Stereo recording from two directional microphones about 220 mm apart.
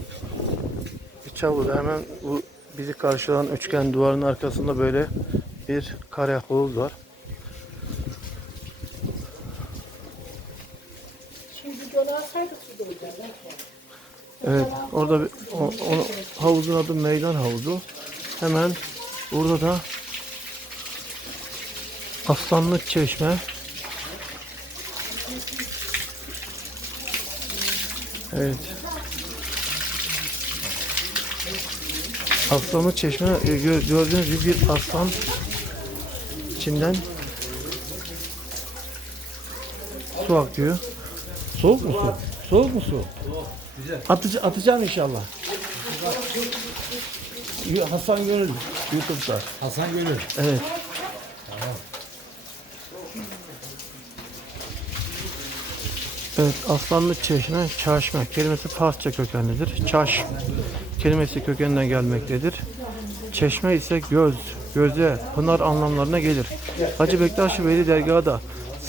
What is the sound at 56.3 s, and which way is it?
Speech, 10° right (ahead or behind).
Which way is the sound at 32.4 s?
Centre (ahead or behind).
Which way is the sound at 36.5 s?
Centre (ahead or behind).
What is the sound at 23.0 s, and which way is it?
Speech, 10° right (ahead or behind).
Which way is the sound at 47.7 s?
25° right (ahead or behind).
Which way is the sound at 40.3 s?
5° right (ahead or behind).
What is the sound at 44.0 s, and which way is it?
Speech, 10° right (ahead or behind).